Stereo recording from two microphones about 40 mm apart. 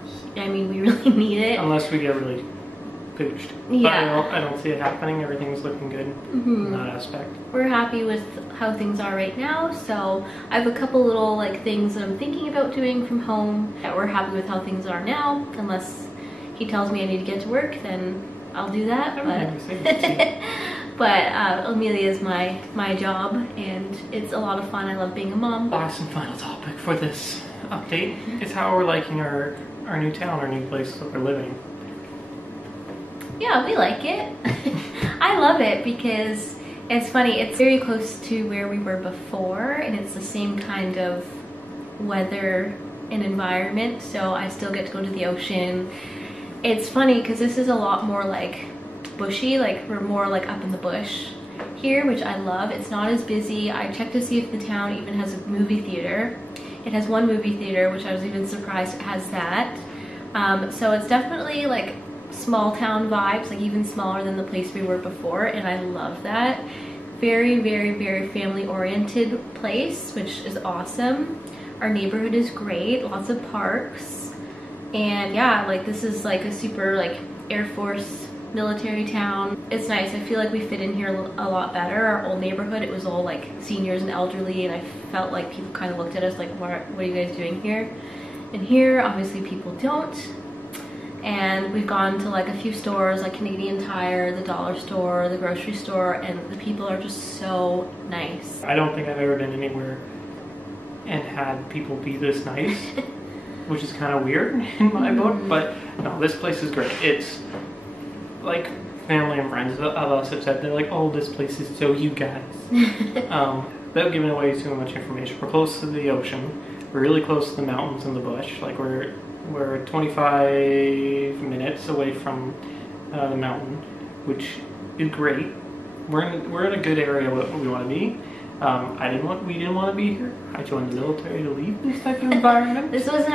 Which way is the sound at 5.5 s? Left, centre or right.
Left.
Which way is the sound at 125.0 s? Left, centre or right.
Centre.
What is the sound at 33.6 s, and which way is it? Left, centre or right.
A woman's voice, centre.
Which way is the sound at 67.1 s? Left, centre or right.
Centre.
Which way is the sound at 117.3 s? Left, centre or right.
Centre.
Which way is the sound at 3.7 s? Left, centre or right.
Centre.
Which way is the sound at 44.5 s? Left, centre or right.
Centre.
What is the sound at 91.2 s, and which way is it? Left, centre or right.
Speech, centre.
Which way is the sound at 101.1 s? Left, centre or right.
Centre.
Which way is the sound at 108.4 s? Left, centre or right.
Centre.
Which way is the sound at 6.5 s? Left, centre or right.
Centre.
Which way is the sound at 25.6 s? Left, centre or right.
Centre.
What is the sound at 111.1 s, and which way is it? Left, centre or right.
Speech, centre.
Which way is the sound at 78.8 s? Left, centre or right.
Centre.